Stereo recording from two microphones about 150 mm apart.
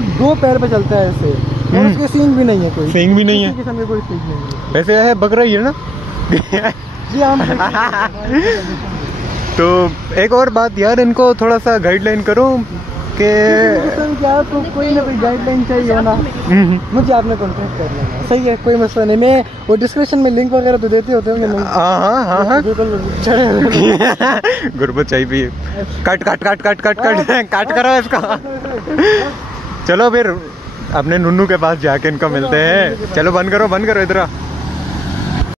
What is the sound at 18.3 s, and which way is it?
Speech, 45° right (ahead or behind).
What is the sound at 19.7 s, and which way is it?
Speech, 30° right (ahead or behind).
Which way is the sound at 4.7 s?
40° right (ahead or behind).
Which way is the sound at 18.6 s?
30° right (ahead or behind).